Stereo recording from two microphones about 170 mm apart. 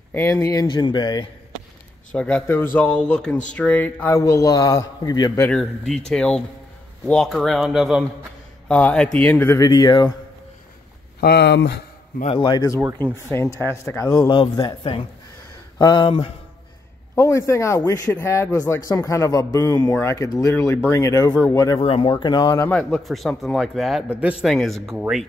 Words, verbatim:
and the engine bay. So I got those all looking straight. I will uh, I'll give you a better detailed walk around of them uh, at the end of the video. Um, my light is working fantastic. I love that thing. Um, only thing I wish it had was like some kind of a boom where I could literally bring it over whatever I'm working on. I might look for something like that, but this thing is great.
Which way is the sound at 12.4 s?
25° left (ahead or behind).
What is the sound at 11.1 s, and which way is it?
Speech, 70° left (ahead or behind).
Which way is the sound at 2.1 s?
10° left (ahead or behind).